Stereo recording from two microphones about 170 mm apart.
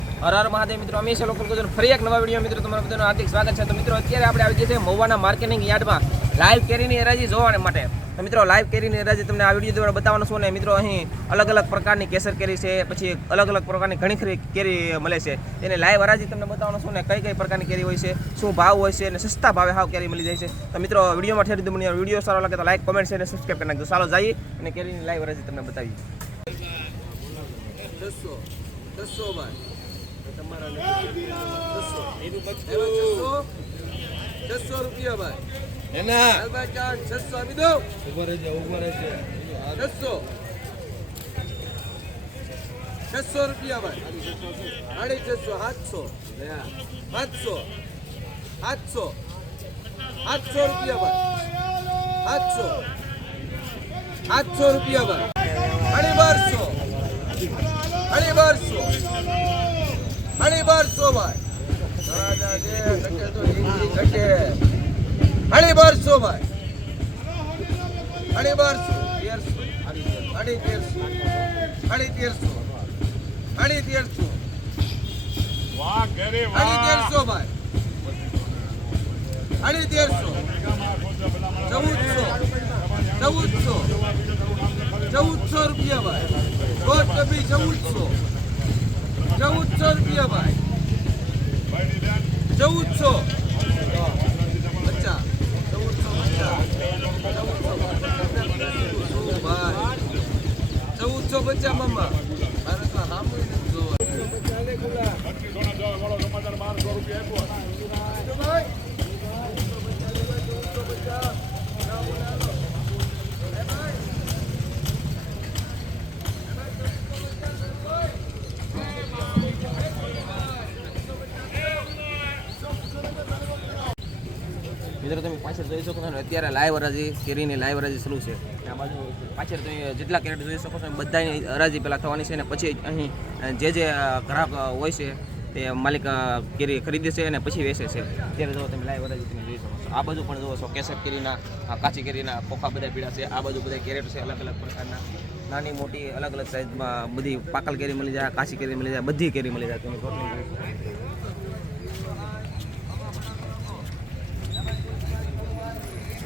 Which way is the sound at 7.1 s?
10° left (ahead or behind).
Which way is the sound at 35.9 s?
55° right (ahead or behind).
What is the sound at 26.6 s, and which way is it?
Vehicle, 55° right (ahead or behind).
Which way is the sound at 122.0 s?
65° right (ahead or behind).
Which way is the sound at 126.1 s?
10° right (ahead or behind).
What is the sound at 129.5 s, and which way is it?
Speech, centre (ahead or behind).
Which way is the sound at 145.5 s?
15° left (ahead or behind).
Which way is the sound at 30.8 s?
40° right (ahead or behind).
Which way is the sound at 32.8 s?
60° right (ahead or behind).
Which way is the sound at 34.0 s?
40° right (ahead or behind).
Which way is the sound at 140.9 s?
25° right (ahead or behind).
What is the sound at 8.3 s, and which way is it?
Speech, 5° right (ahead or behind).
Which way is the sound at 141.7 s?
10° right (ahead or behind).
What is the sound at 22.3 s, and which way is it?
Speech, 5° right (ahead or behind).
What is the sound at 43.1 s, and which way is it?
Speech, centre (ahead or behind).